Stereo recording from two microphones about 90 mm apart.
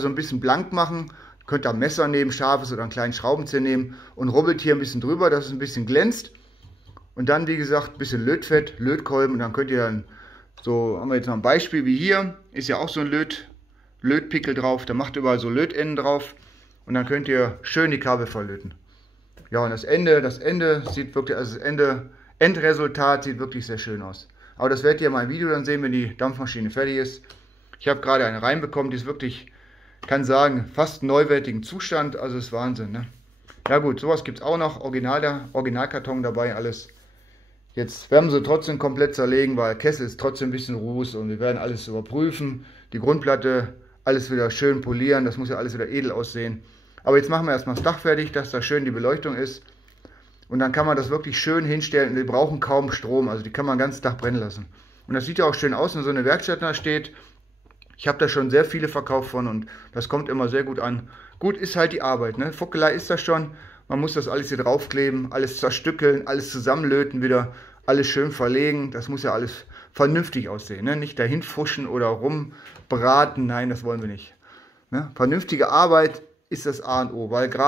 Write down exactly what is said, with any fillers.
so ein bisschen blank machen. Könnt ihr ein Messer nehmen, scharfes oder einen kleinen Schraubenzieher nehmen und rubbelt hier ein bisschen drüber, dass es ein bisschen glänzt. Und dann, wie gesagt, ein bisschen Lötfett, Lötkolben und dann könnt ihr dann, so haben wir jetzt noch ein Beispiel wie hier, ist ja auch so ein Löt, Lötpickel drauf, da macht ihr überall so Lötenden drauf und dann könnt ihr schön die Kabel verlöten. Ja, und das Ende, das Ende sieht wirklich, also das Ende, Endresultat sieht wirklich sehr schön aus. Aber das werdet ihr in meinem Video dann sehen, wenn die Dampfmaschine fertig ist. Ich habe gerade eine reinbekommen, die ist wirklich, kann sagen, fast neuwertigen Zustand, also ist Wahnsinn, ne? Ja gut, sowas gibt es auch noch, Original, der Originalkarton dabei, alles. Jetzt werden sie trotzdem komplett zerlegen, weil Kessel ist trotzdem ein bisschen Ruß und wir werden alles überprüfen, die Grundplatte, alles wieder schön polieren, das muss ja alles wieder edel aussehen. Aber jetzt machen wir erstmal das Dach fertig, dass da schön die Beleuchtung ist und dann kann man das wirklich schön hinstellen und wir brauchen kaum Strom, also die kann man ganz Dach brennen lassen. Und das sieht ja auch schön aus, wenn so eine Werkstatt da steht. Ich habe da schon sehr viele verkauft von und das kommt immer sehr gut an. Gut ist halt die Arbeit, ne? Fuckelei ist das schon. Man muss das alles hier draufkleben, alles zerstückeln, alles zusammenlöten wieder, alles schön verlegen. Das muss ja alles vernünftig aussehen, ne? Nicht dahin fuschen oder rumbraten, nein, das wollen wir nicht. Ne? Vernünftige Arbeit ist das A und O, weil gerade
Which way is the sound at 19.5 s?
60° left (ahead or behind).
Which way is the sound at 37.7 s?
50° left (ahead or behind).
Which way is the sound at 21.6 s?
30° left (ahead or behind).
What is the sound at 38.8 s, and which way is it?
Speech, 50° left (ahead or behind).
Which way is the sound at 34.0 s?
5° left (ahead or behind).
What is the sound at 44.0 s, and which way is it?
Speech, 45° left (ahead or behind).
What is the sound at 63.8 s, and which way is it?
Speech, 20° left (ahead or behind).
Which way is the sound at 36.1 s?
30° left (ahead or behind).